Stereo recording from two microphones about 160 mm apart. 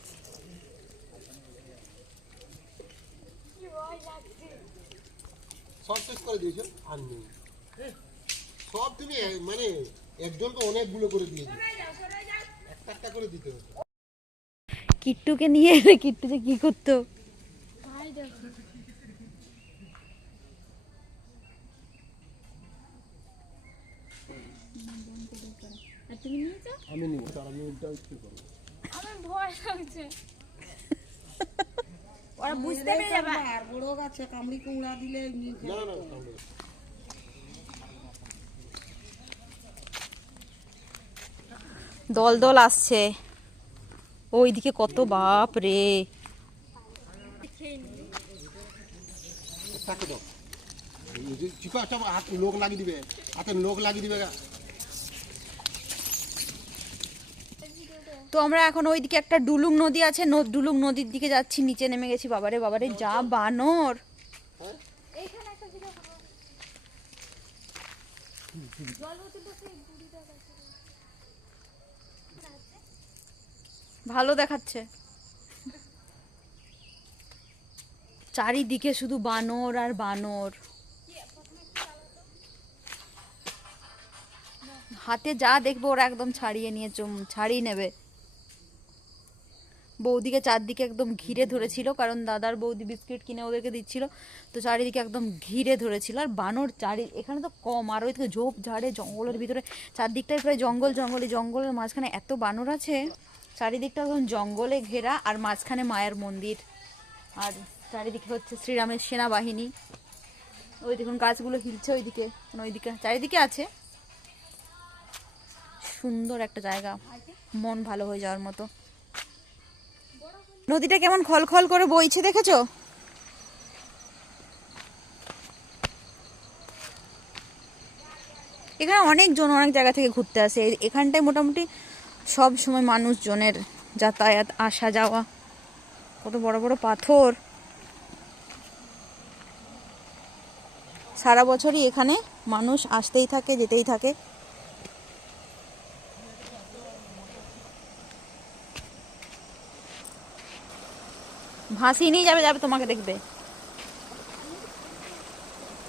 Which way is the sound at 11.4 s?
90° left.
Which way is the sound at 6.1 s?
30° right (ahead or behind).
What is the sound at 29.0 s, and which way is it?
Speech, centre (ahead or behind).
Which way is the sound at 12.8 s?
50° right (ahead or behind).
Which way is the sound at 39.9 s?
45° right (ahead or behind).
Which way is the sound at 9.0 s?
50° right (ahead or behind).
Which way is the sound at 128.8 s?
5° right (ahead or behind).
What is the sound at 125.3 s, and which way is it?
Walk, 10° left (ahead or behind).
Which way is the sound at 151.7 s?
10° right (ahead or behind).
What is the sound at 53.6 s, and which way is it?
Speech, 90° right.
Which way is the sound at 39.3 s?
65° right (ahead or behind).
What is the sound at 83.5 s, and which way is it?
Music, 5° left (ahead or behind).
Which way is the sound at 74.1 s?
10° left (ahead or behind).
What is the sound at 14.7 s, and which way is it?
Speech, 5° left (ahead or behind).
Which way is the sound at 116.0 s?
5° right (ahead or behind).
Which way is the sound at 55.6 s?
10° right (ahead or behind).